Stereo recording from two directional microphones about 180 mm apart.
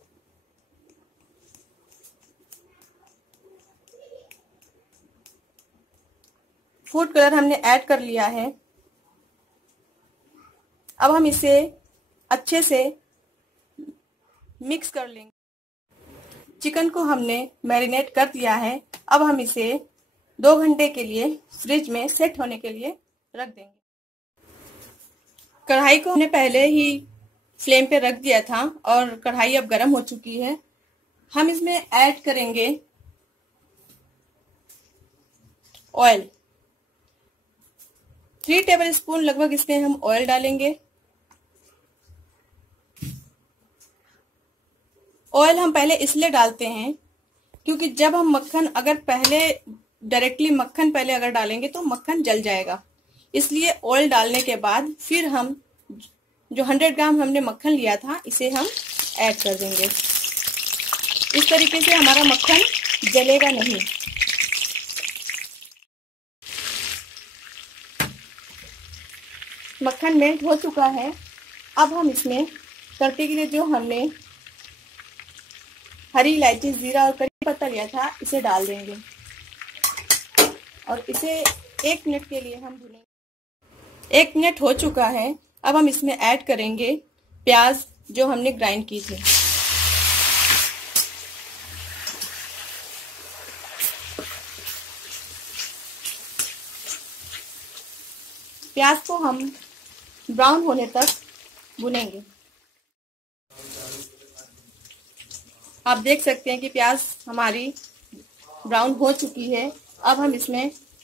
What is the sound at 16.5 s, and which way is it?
Speech, centre (ahead or behind).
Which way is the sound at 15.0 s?
Centre (ahead or behind).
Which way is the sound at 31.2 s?
5° right (ahead or behind).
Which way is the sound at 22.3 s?
Centre (ahead or behind).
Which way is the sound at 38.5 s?
Centre (ahead or behind).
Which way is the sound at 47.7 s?
10° right (ahead or behind).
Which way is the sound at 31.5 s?
15° right (ahead or behind).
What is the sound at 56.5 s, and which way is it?
A woman's voice, 5° right (ahead or behind).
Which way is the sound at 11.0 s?
5° right (ahead or behind).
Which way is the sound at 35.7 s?
Centre (ahead or behind).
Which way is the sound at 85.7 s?
Centre (ahead or behind).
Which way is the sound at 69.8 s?
Centre (ahead or behind).